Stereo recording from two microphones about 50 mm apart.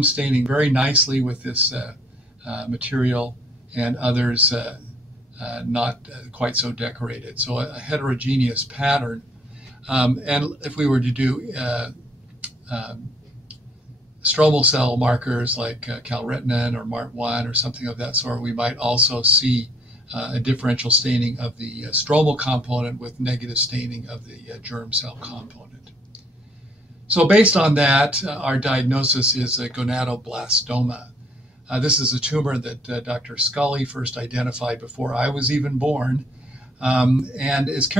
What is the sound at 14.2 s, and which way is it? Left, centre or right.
Speech, right.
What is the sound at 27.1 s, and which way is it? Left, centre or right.
A man's voice, right.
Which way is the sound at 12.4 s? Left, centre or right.
Right.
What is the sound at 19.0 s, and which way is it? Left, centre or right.
A man's voice, right.